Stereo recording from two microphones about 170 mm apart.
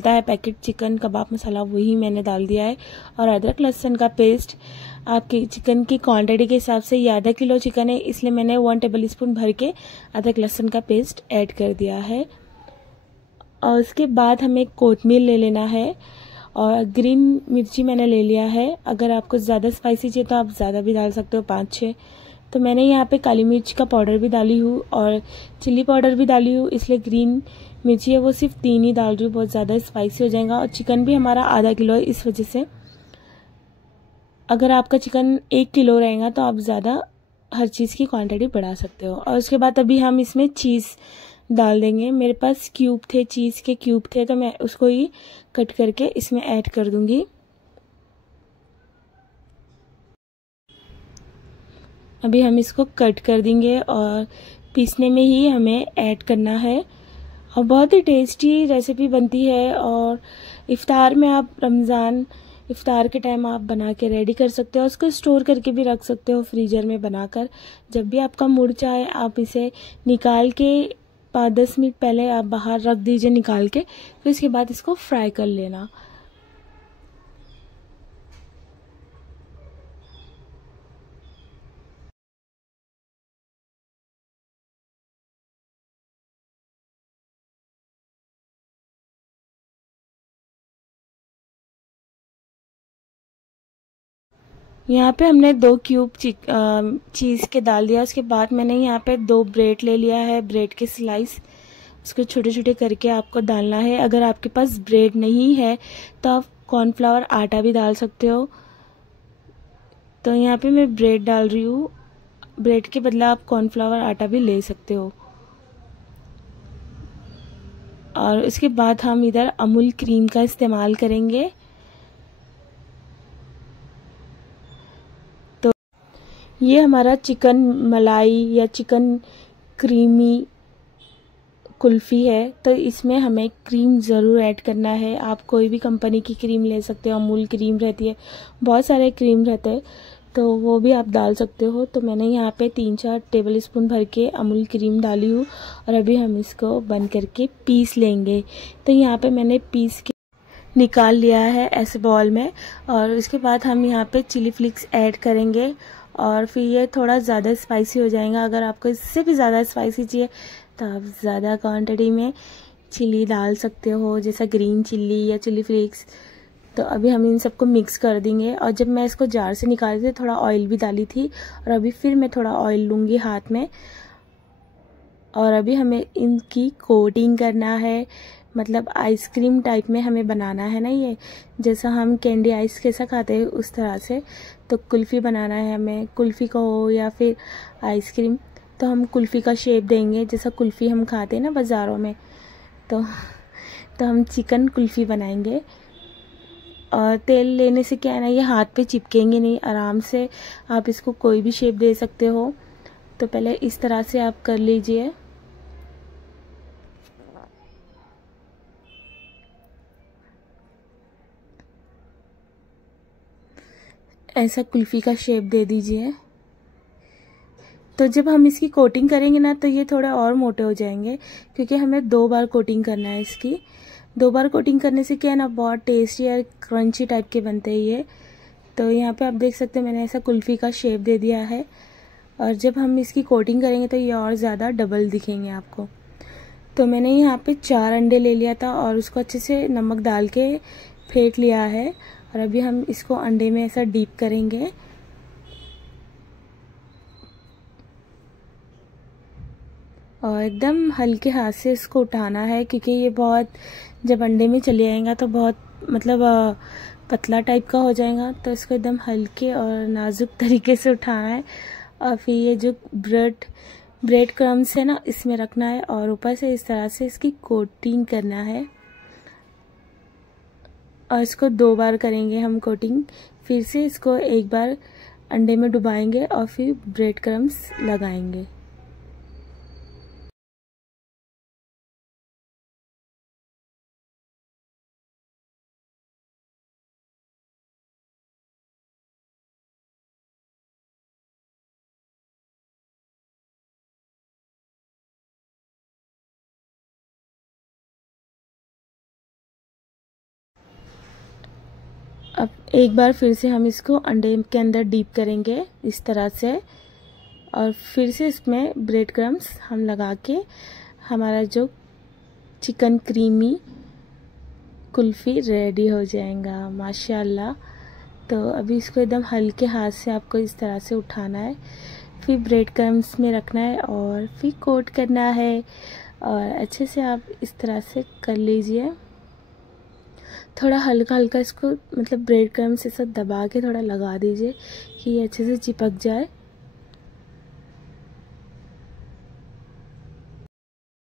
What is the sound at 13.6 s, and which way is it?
Speech, 40° left (ahead or behind).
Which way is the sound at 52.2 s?
40° left (ahead or behind).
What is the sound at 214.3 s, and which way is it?
A woman's voice, 25° left (ahead or behind).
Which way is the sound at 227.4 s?
20° left (ahead or behind).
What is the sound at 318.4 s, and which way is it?
A woman's voice, 30° left (ahead or behind).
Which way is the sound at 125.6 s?
45° left (ahead or behind).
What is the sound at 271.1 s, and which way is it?
A woman's voice, 25° left (ahead or behind).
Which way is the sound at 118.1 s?
45° left (ahead or behind).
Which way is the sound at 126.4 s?
40° left (ahead or behind).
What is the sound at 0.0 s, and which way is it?
Speech, 40° left (ahead or behind).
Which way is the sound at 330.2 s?
30° left (ahead or behind).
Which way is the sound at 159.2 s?
35° left (ahead or behind).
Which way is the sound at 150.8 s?
45° left (ahead or behind).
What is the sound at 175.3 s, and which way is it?
A woman's voice, 30° left (ahead or behind).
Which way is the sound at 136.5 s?
35° left (ahead or behind).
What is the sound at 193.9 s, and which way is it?
A woman's voice, 30° left (ahead or behind).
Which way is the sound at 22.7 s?
35° left (ahead or behind).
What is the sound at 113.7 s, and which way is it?
A woman's voice, 45° left (ahead or behind).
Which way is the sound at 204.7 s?
30° left (ahead or behind).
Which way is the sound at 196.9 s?
35° left (ahead or behind).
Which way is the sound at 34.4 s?
35° left (ahead or behind).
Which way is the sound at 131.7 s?
35° left (ahead or behind).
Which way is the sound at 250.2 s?
20° left (ahead or behind).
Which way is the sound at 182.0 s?
25° left (ahead or behind).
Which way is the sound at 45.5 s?
35° left (ahead or behind).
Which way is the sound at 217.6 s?
25° left (ahead or behind).